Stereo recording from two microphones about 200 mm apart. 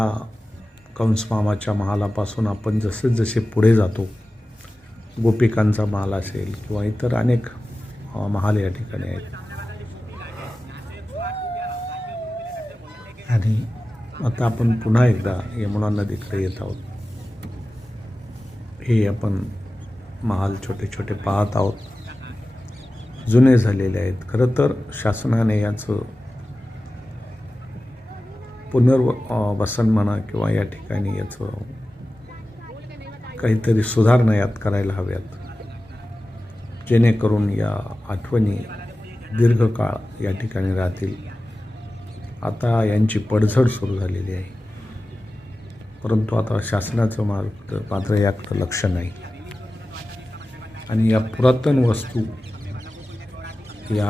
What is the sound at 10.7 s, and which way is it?
Vehicle, 60° right (ahead or behind).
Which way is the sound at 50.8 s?
10° left (ahead or behind).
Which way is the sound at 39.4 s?
10° left (ahead or behind).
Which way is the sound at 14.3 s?
5° left (ahead or behind).